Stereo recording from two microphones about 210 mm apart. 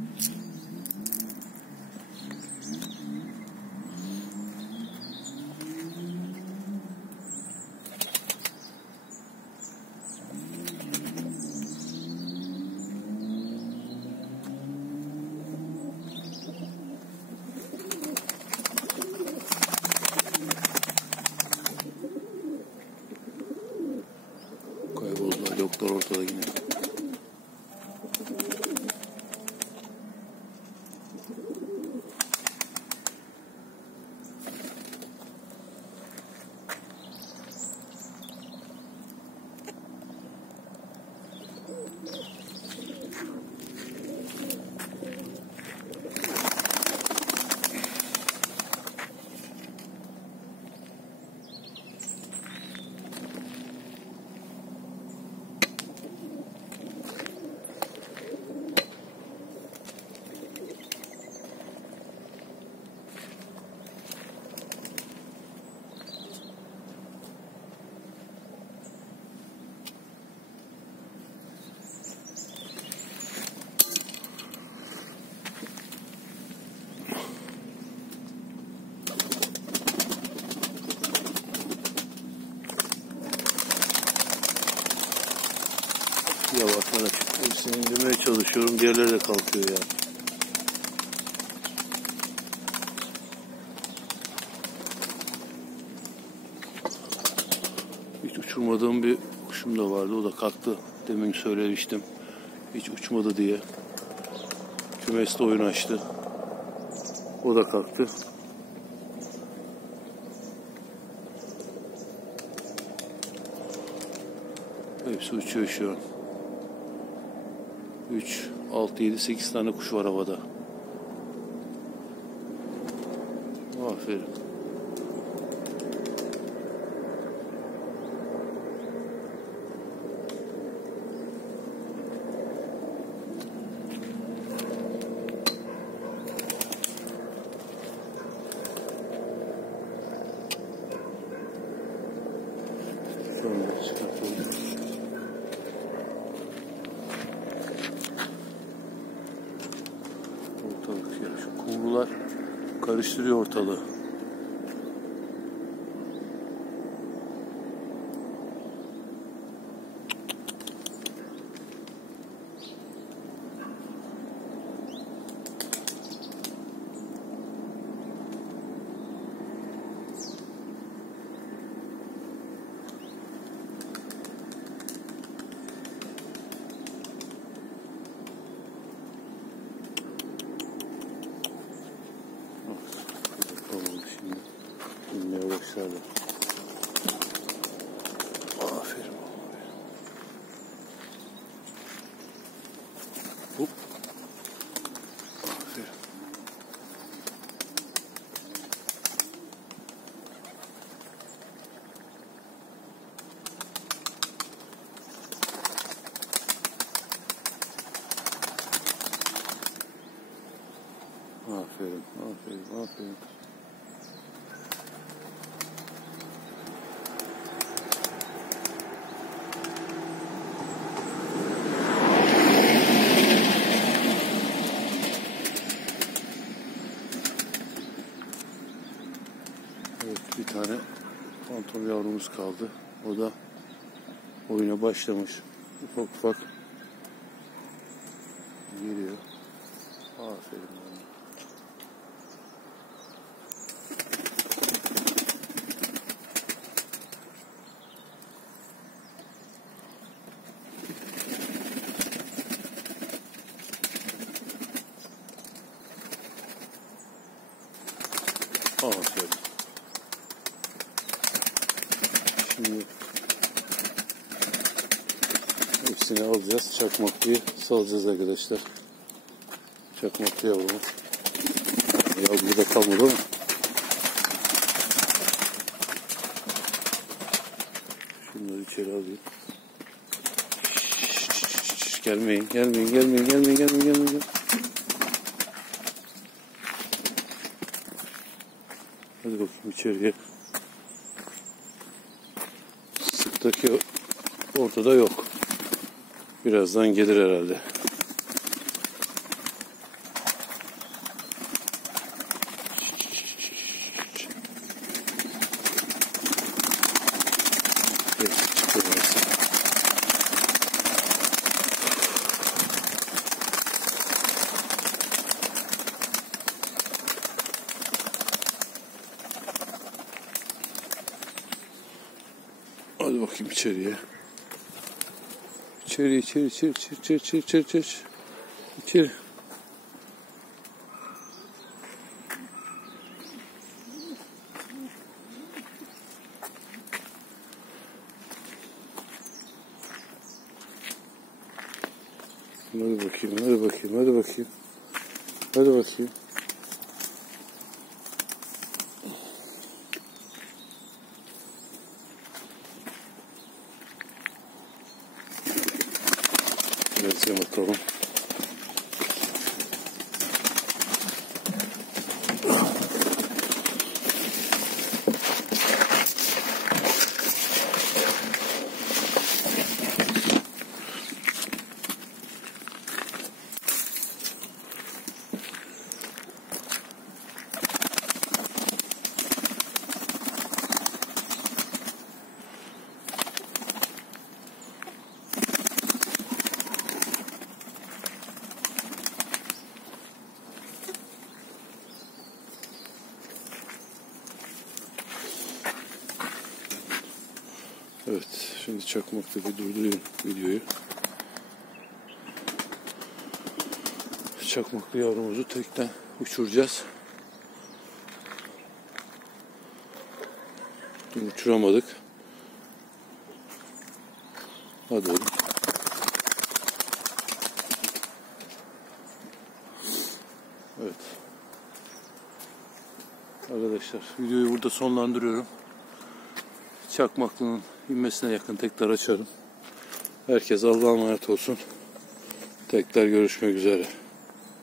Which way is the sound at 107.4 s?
15° right (ahead or behind).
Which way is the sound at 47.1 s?
25° right (ahead or behind).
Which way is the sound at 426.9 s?
5° right (ahead or behind).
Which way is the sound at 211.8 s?
10° left (ahead or behind).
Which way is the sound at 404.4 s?
5° left (ahead or behind).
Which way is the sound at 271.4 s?
40° right (ahead or behind).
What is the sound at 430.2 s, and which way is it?
Speech, 5° left (ahead or behind).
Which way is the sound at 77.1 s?
Centre (ahead or behind).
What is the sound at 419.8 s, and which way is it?
Dog, 10° left (ahead or behind).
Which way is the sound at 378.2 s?
15° left (ahead or behind).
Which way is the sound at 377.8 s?
Centre (ahead or behind).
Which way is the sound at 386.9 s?
50° right (ahead or behind).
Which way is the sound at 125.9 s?
5° right (ahead or behind).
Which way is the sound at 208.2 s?
Centre (ahead or behind).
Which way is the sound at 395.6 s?
Centre (ahead or behind).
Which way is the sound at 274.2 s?
15° right (ahead or behind).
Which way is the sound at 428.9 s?
20° left (ahead or behind).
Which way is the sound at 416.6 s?
20° left (ahead or behind).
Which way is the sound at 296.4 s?
Centre (ahead or behind).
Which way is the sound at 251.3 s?
40° right (ahead or behind).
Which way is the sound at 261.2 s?
45° right (ahead or behind).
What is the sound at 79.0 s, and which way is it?
Bird, 20° right (ahead or behind).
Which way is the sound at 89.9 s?
5° left (ahead or behind).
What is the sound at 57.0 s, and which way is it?
Bird, 15° right (ahead or behind).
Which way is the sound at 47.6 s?
Centre (ahead or behind).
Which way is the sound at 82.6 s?
10° right (ahead or behind).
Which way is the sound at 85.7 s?
20° right (ahead or behind).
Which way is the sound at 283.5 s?
20° right (ahead or behind).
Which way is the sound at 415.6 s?
15° left (ahead or behind).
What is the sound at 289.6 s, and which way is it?
Speech, 10° left (ahead or behind).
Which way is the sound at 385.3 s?
35° right (ahead or behind).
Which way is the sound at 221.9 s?
35° left (ahead or behind).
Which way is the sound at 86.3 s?
5° right (ahead or behind).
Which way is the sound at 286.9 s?
45° left (ahead or behind).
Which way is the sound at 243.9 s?
40° right (ahead or behind).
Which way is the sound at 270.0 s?
10° right (ahead or behind).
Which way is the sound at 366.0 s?
45° left (ahead or behind).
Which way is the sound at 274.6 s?
Centre (ahead or behind).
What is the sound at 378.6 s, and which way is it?
Bird flight, 25° left (ahead or behind).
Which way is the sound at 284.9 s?
10° right (ahead or behind).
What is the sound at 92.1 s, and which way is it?
Typing, 15° right (ahead or behind).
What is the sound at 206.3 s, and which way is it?
Bird flight, centre (ahead or behind).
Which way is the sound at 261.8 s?
40° right (ahead or behind).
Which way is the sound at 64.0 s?
45° right (ahead or behind).